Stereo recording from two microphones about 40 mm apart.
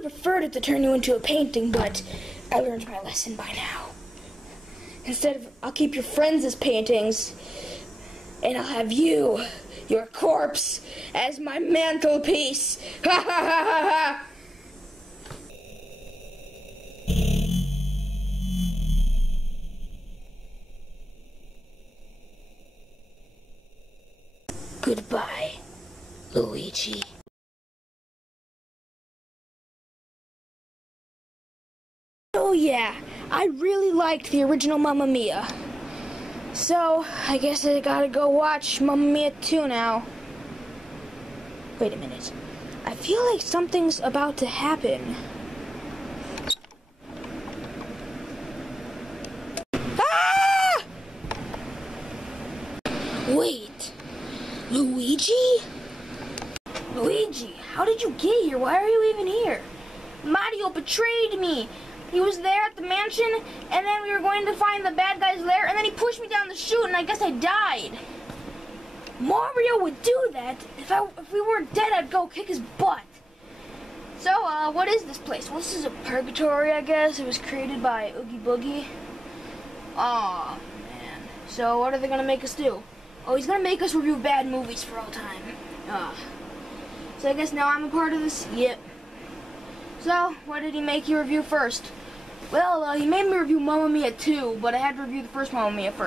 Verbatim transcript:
preferred it to turn you into a painting, but I learned my lesson by now. Instead of, I'll keep your friends as paintings, and I'll have you, your corpse, as my mantelpiece. Ha ha ha ha ha! Goodbye, Luigi. Oh yeah, I really liked the original Mamma Mia. So, I guess I gotta go watch Mamma Mia two now. Wait a minute. I feel like something's about to happen. Ah! Wait. Luigi? Luigi, how did you get here? Why are you even here? Mario betrayed me. He was there at the mansion, and then we were going to find the bad guy's lair, and then he pushed me down the chute, and I guess I died. Mario would do that. If I, if we weren't dead, I'd go kick his butt. So, uh, what is this place? Well, this is a purgatory, I guess. It was created by Oogie Boogie. Aw, man. So, what are they gonna make us do? Oh, he's gonna make us review bad movies for all time. Ah. So I guess now I'm a part of this? Yep. So, what did he make you review first? Well, uh, he made me review Mamma Mia two, but I had to review the first Mamma Mia first.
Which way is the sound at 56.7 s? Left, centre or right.
Centre.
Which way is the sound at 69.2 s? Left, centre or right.
Centre.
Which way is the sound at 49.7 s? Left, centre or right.
Centre.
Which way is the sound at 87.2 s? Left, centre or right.
Centre.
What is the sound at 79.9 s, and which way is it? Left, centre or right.
A woman's voice, centre.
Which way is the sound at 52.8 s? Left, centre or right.
Centre.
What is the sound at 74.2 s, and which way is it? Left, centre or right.
Speech, centre.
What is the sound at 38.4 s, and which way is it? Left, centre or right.
Speech, centre.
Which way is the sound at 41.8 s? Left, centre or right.
Centre.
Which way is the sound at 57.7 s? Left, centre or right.
Centre.